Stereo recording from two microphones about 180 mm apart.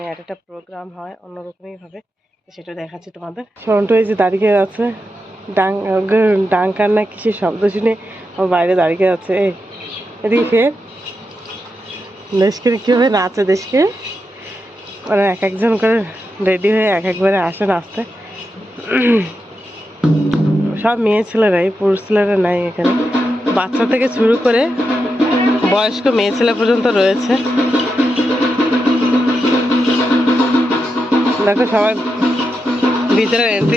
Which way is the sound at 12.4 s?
20° right (ahead or behind).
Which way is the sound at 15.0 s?
10° right (ahead or behind).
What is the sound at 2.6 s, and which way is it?
Speech, centre (ahead or behind).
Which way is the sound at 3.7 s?
15° right (ahead or behind).